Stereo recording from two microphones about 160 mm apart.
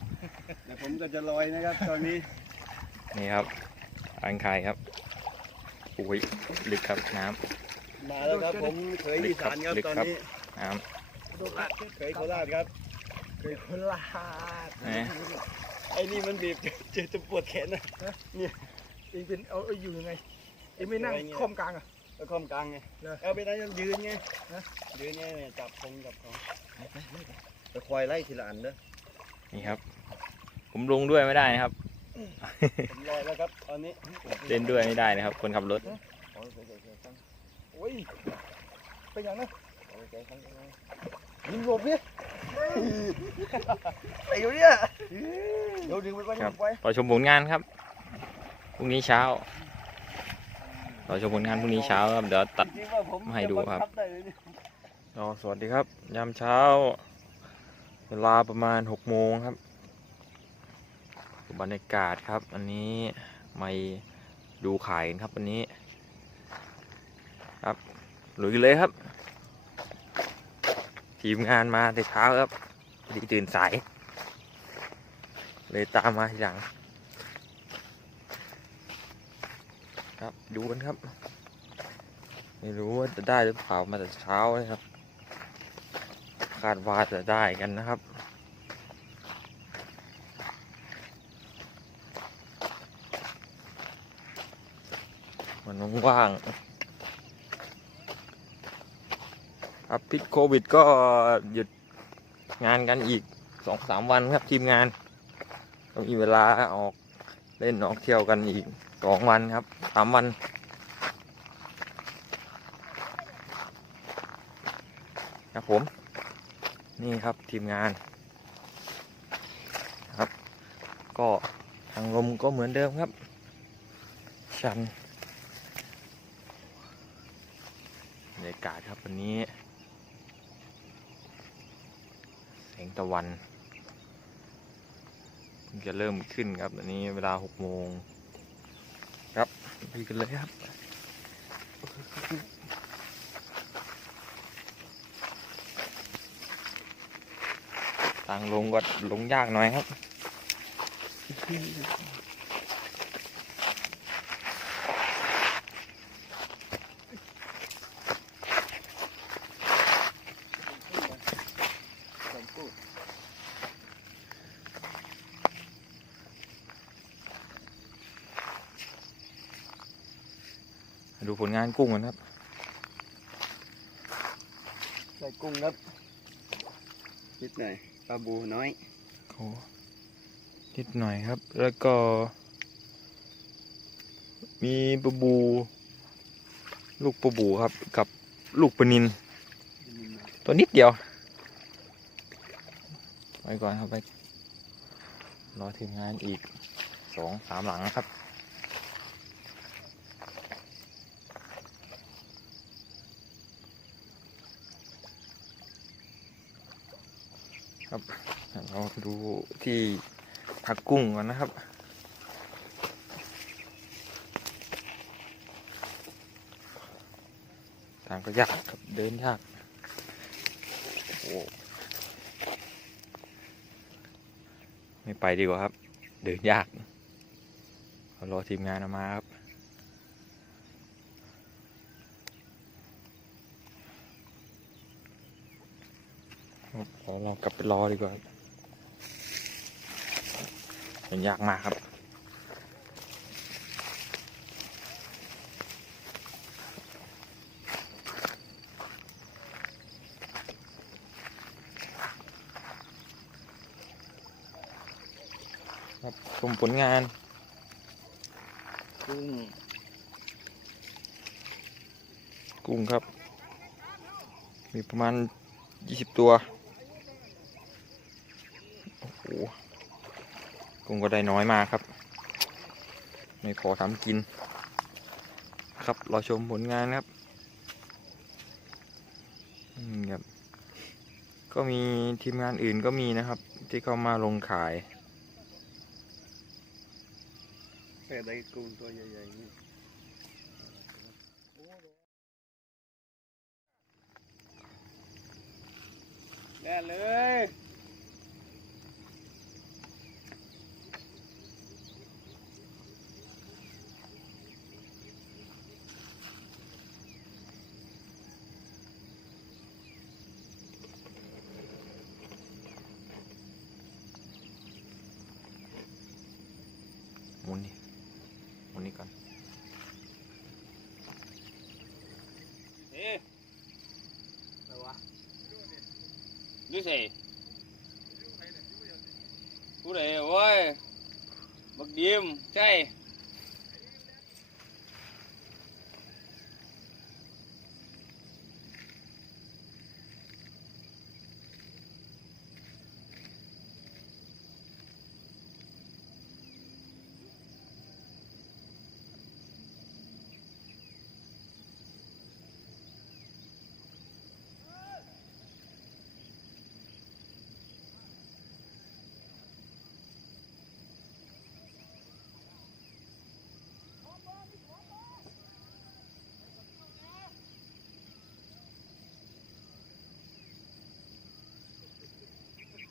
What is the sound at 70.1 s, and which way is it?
Walk, 20° left (ahead or behind).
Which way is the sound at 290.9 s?
20° right (ahead or behind).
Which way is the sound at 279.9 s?
10° left (ahead or behind).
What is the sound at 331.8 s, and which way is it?
Cricket, 40° left (ahead or behind).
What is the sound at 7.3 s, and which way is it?
Boat, 90° left.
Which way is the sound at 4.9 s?
30° left (ahead or behind).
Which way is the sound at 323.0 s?
40° left (ahead or behind).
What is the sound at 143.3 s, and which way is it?
Walk, 25° left (ahead or behind).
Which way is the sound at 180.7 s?
5° right (ahead or behind).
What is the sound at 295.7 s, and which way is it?
Vehicle, 30° right (ahead or behind).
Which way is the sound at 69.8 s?
25° left (ahead or behind).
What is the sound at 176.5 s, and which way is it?
Rowboat, 30° left (ahead or behind).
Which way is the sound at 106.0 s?
30° left (ahead or behind).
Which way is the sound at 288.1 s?
90° right.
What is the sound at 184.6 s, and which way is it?
Cricket, 10° left (ahead or behind).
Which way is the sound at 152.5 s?
35° left (ahead or behind).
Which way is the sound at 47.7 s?
10° right (ahead or behind).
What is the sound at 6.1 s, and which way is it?
Speech, 90° left.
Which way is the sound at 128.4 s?
10° left (ahead or behind).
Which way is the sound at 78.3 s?
20° left (ahead or behind).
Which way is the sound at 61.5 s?
5° left (ahead or behind).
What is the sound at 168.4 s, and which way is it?
Walk, 15° left (ahead or behind).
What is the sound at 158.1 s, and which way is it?
Walk, 20° left (ahead or behind).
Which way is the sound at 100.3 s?
35° left (ahead or behind).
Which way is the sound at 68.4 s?
15° left (ahead or behind).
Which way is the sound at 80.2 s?
5° left (ahead or behind).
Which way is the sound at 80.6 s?
15° left (ahead or behind).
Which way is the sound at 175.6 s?
20° right (ahead or behind).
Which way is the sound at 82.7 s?
20° left (ahead or behind).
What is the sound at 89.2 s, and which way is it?
Walk, 30° left (ahead or behind).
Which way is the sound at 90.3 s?
25° left (ahead or behind).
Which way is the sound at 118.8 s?
25° left (ahead or behind).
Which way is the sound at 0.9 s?
30° right (ahead or behind).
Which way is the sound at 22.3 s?
15° left (ahead or behind).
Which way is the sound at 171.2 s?
Centre (ahead or behind).